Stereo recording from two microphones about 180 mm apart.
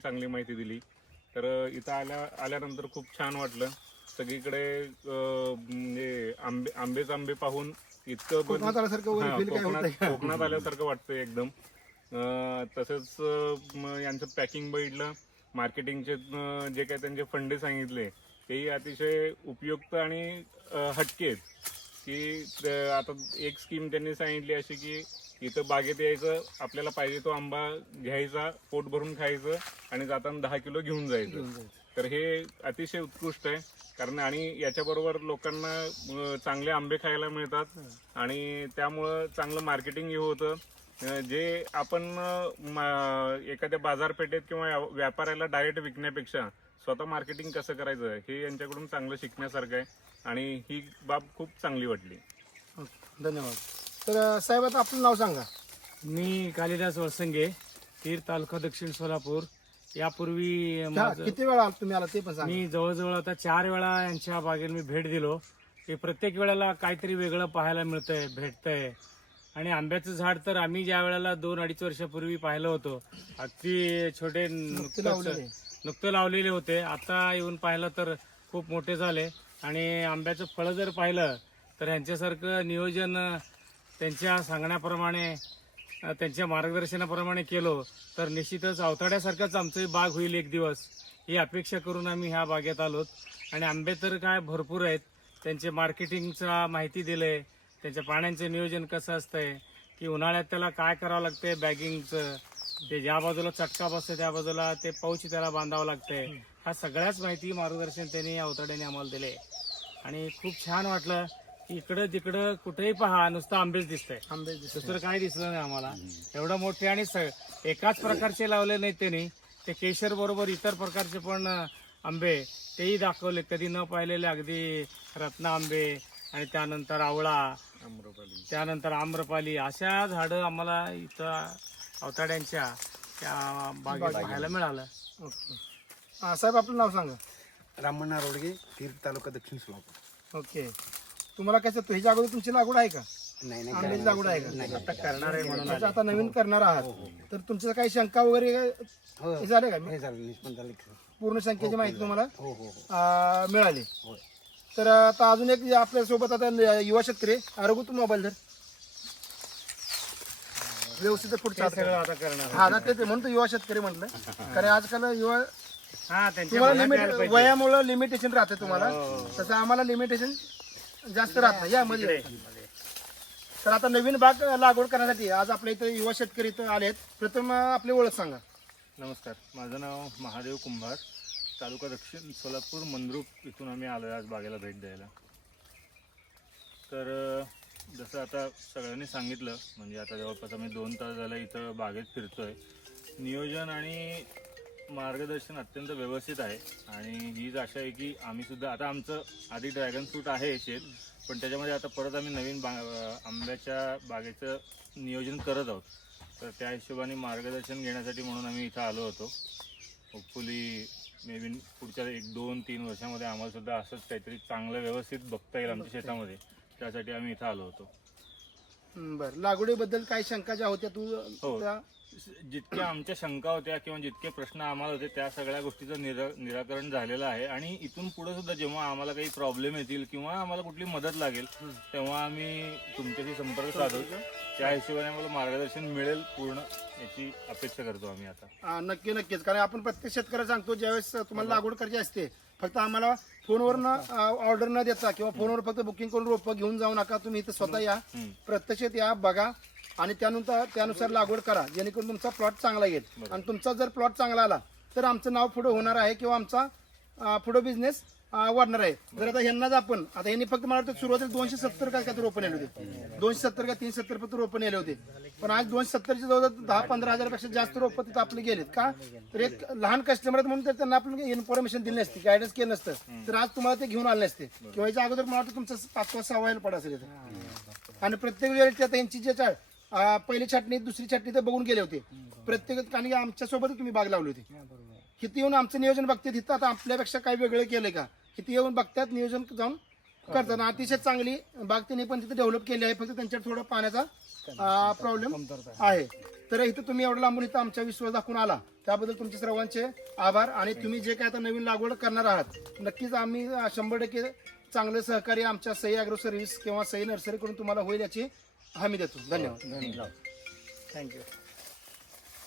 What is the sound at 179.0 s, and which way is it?
Speech, 10° left (ahead or behind).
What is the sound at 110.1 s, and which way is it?
Speech, 10° left (ahead or behind).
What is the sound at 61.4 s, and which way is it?
Speech, 15° right (ahead or behind).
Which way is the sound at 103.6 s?
25° left (ahead or behind).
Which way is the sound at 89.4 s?
10° left (ahead or behind).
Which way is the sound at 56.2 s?
Centre (ahead or behind).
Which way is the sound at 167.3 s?
25° right (ahead or behind).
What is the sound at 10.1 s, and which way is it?
Speech, 10° left (ahead or behind).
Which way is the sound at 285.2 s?
Centre (ahead or behind).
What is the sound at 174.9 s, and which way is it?
Speech, 5° right (ahead or behind).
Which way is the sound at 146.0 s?
40° right (ahead or behind).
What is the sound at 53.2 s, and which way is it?
Speech, 5° right (ahead or behind).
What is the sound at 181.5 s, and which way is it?
Speech, 10° left (ahead or behind).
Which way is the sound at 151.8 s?
15° right (ahead or behind).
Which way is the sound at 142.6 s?
35° right (ahead or behind).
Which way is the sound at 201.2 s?
5° left (ahead or behind).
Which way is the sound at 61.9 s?
5° right (ahead or behind).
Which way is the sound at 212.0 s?
5° left (ahead or behind).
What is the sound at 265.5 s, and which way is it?
Speech, 5° left (ahead or behind).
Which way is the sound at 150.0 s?
20° left (ahead or behind).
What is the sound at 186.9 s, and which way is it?
Speech, 10° left (ahead or behind).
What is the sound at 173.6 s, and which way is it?
Speech, 25° right (ahead or behind).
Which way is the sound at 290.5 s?
Centre (ahead or behind).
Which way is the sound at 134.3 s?
15° left (ahead or behind).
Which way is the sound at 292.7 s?
Centre (ahead or behind).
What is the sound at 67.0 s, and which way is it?
Speech, 10° left (ahead or behind).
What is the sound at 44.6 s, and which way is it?
Speech, 5° left (ahead or behind).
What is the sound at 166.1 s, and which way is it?
Speech, 10° left (ahead or behind).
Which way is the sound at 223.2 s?
5° left (ahead or behind).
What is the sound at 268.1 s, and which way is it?
Speech, centre (ahead or behind).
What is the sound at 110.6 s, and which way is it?
Speech, 25° left (ahead or behind).